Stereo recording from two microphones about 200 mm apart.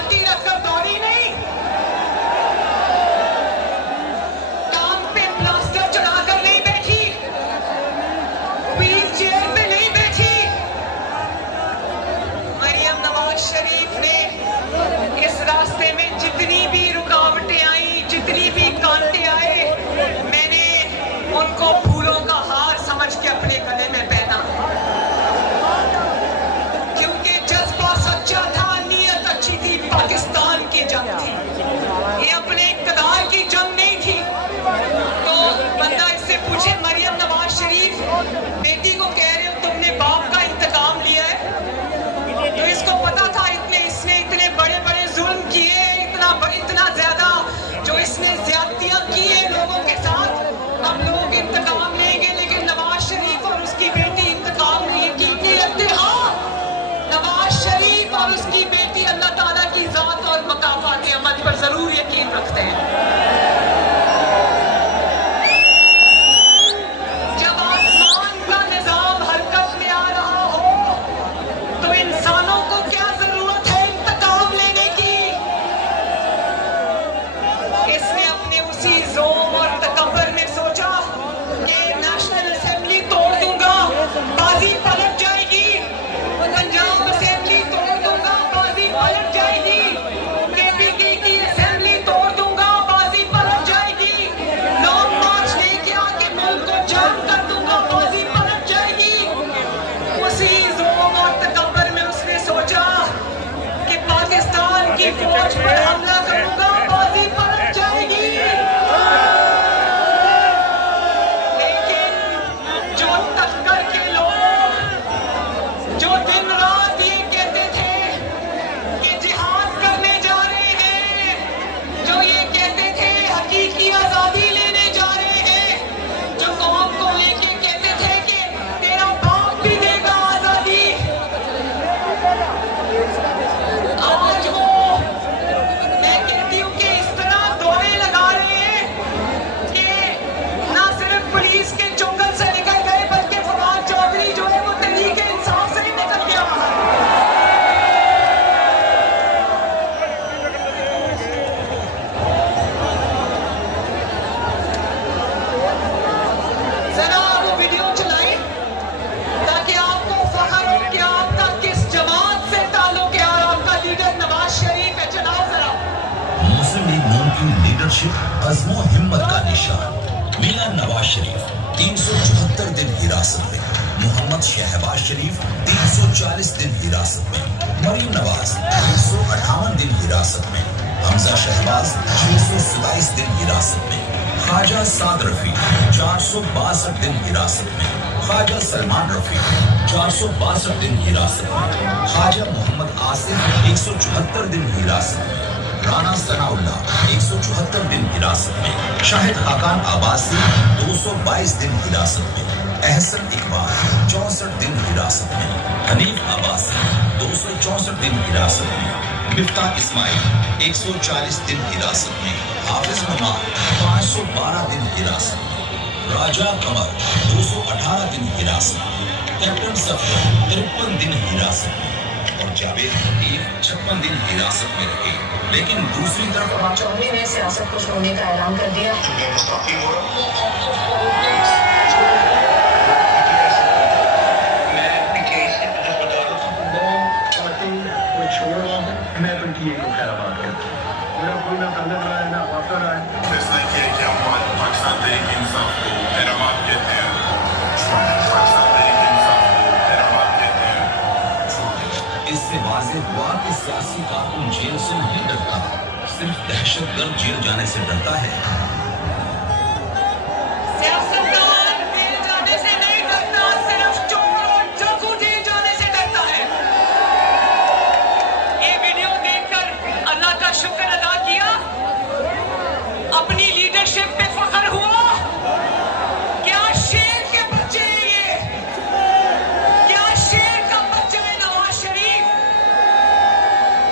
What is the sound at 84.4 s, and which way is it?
Music, 15° left (ahead or behind).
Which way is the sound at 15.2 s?
15° left (ahead or behind).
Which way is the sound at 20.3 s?
15° left (ahead or behind).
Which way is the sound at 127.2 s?
20° left (ahead or behind).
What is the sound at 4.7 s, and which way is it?
Music, 15° left (ahead or behind).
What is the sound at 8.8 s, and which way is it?
Music, 15° left (ahead or behind).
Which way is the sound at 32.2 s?
15° left (ahead or behind).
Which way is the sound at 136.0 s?
15° left (ahead or behind).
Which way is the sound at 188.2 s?
10° left (ahead or behind).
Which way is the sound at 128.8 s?
15° left (ahead or behind).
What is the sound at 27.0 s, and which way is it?
Music, 15° left (ahead or behind).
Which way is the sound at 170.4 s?
30° left (ahead or behind).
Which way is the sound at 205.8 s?
10° left (ahead or behind).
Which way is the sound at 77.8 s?
15° left (ahead or behind).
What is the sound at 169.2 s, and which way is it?
Speech, 15° left (ahead or behind).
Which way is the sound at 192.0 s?
20° left (ahead or behind).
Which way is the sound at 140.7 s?
15° left (ahead or behind).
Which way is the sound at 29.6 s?
15° left (ahead or behind).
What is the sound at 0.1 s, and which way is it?
Chatter, 15° left (ahead or behind).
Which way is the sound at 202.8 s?
15° left (ahead or behind).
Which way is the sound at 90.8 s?
15° left (ahead or behind).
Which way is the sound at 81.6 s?
15° left (ahead or behind).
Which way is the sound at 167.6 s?
15° left (ahead or behind).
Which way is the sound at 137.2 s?
15° left (ahead or behind).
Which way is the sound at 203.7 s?
15° left (ahead or behind).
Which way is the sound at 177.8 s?
15° left (ahead or behind).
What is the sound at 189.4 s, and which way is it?
Music, 15° left (ahead or behind).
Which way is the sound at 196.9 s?
15° right (ahead or behind).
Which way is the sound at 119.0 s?
15° left (ahead or behind).